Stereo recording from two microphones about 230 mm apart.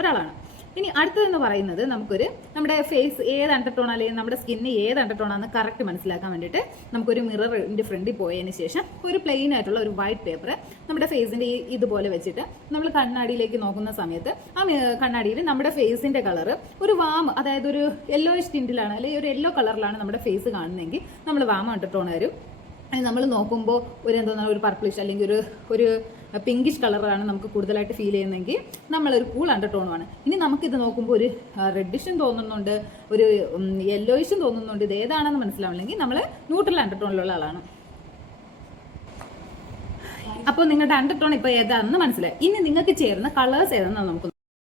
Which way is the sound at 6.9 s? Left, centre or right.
Centre.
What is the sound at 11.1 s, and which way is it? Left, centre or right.
A woman's voice, left.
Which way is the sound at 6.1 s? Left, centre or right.
Right.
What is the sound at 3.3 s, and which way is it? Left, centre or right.
A woman's voice, right.